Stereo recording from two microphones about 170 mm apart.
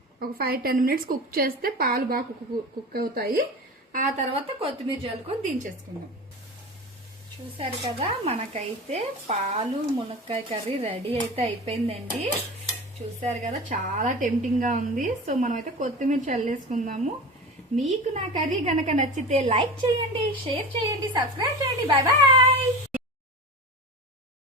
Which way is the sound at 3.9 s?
40° right (ahead or behind).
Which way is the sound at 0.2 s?
60° right (ahead or behind).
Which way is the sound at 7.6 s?
35° right (ahead or behind).